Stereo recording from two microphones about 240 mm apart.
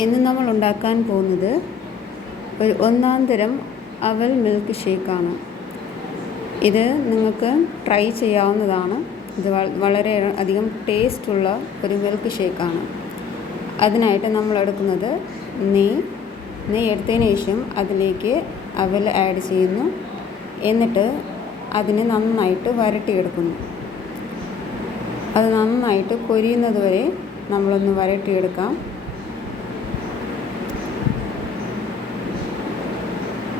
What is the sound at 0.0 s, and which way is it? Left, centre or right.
A woman's voice, centre.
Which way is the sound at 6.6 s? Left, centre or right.
Left.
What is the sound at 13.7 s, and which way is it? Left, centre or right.
A woman's voice, left.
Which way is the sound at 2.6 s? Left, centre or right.
Left.